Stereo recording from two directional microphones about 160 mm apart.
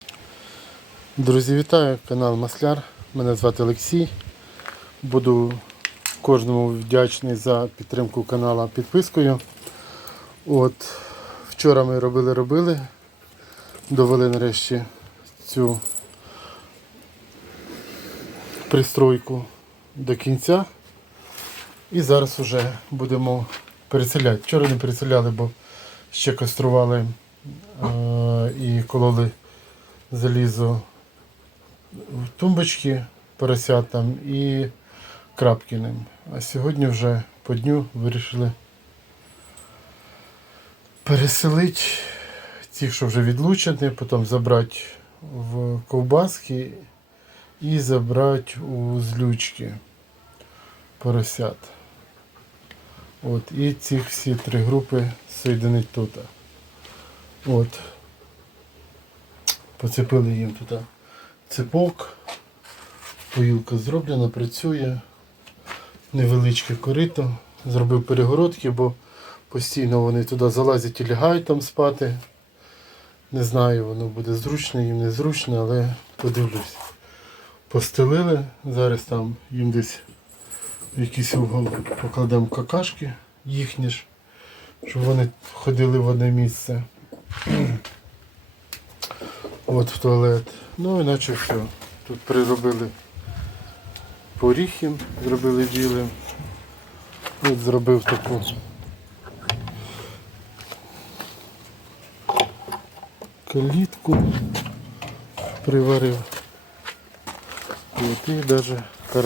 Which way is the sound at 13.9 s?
25° right (ahead or behind).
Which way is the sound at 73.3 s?
Centre (ahead or behind).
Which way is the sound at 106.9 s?
10° left (ahead or behind).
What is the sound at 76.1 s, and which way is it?
Speech, 20° left (ahead or behind).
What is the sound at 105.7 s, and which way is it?
Speech, 25° left (ahead or behind).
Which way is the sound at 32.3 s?
15° right (ahead or behind).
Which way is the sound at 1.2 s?
Centre (ahead or behind).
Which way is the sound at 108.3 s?
10° left (ahead or behind).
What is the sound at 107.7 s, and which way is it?
Wild animals, 25° left (ahead or behind).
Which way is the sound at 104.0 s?
40° left (ahead or behind).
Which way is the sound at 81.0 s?
5° left (ahead or behind).